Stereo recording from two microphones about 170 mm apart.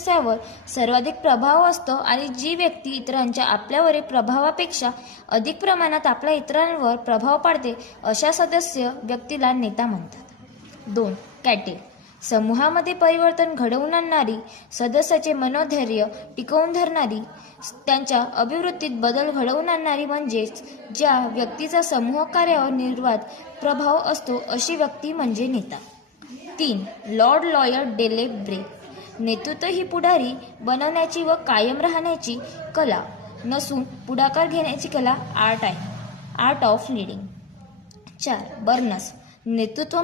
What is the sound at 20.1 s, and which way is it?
A woman's voice, 45° left (ahead or behind).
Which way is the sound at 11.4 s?
50° left (ahead or behind).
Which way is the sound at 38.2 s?
45° left (ahead or behind).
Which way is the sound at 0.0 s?
35° left (ahead or behind).